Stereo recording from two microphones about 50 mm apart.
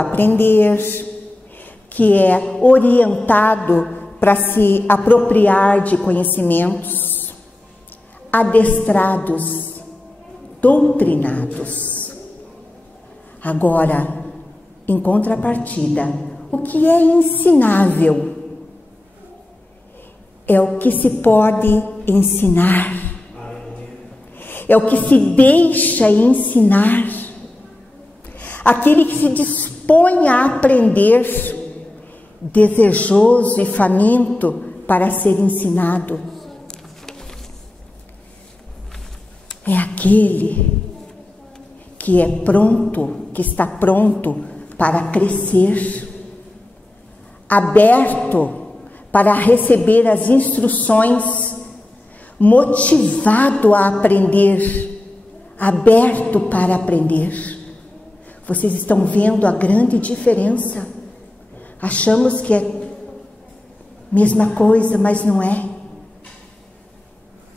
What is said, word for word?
aprender, que é orientado para se apropriar de conhecimentos, adestrados, doutrinados. Agora, em contrapartida, o que é ensinável é o que se pode ensinar, é o que se deixa ensinar, aquele que se dispõe a aprender, desejoso e faminto para ser ensinado. É aquele que é pronto, que está pronto para crescer, aberto para receber as instruções, motivado a aprender, aberto para aprender. Vocês estão vendo a grande diferença? Achamos que é a mesma coisa, mas não é.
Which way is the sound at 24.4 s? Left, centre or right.
Left.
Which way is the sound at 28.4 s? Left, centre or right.
Left.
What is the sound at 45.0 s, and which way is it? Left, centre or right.
A woman's voice, left.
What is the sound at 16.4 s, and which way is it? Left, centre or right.
A woman's voice, left.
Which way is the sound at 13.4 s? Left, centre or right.
Left.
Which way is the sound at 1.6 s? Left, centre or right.
Left.